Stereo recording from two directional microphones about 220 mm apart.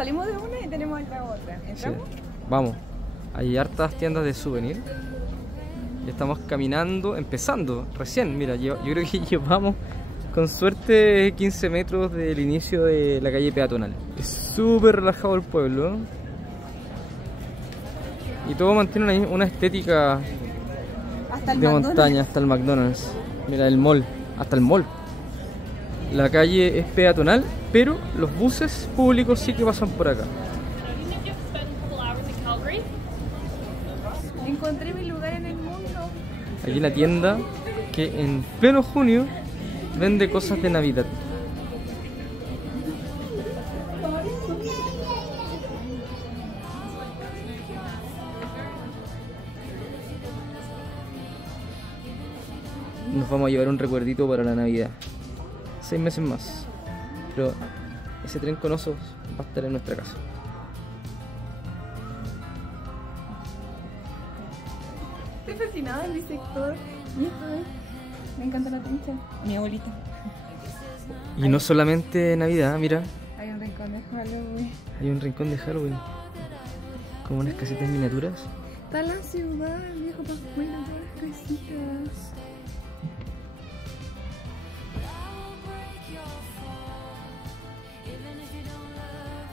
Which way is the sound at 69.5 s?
30° left (ahead or behind).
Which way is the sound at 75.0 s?
Centre (ahead or behind).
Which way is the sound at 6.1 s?
Centre (ahead or behind).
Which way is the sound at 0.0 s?
5° right (ahead or behind).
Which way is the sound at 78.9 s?
45° left (ahead or behind).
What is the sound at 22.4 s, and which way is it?
A man's voice, 15° left (ahead or behind).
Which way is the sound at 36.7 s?
5° right (ahead or behind).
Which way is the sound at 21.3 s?
15° left (ahead or behind).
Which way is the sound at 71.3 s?
Centre (ahead or behind).